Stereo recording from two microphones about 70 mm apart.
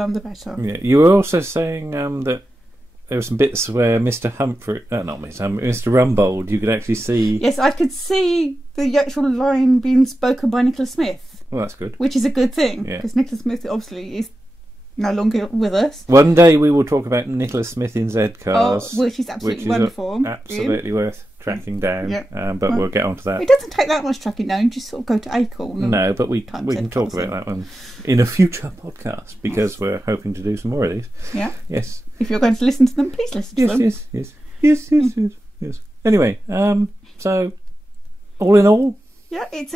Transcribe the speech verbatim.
the better. Yeah, you were also saying um, that there were some bits where Mister Humphrey, uh, not Mister Humphrey, Mister Rumbold, you could actually see. Yes, I could see the actual line being spoken by Nicholas Smith. Well, that's good. Which is a good thing, because yeah. Nicholas Smith obviously is no longer with us. One day we will talk about Nicholas Smith in Z Cars, oh, which is absolutely which wonderful, is absolutely in. worth tracking down. Yeah. Um, but well, we'll get onto that. It doesn't take that much tracking down; just sort of go to Acorn. No, but we we can talk about that one in a future podcast because we're hoping to do some more of these. Yeah. Yes. If you're going to listen to them, please listen to yes, them. Yes. Yes. Yes. Yes. Yes. Yes. Yes. Anyway, um, so all in all, yeah, it's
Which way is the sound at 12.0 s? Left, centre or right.
Centre.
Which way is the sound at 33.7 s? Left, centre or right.
Right.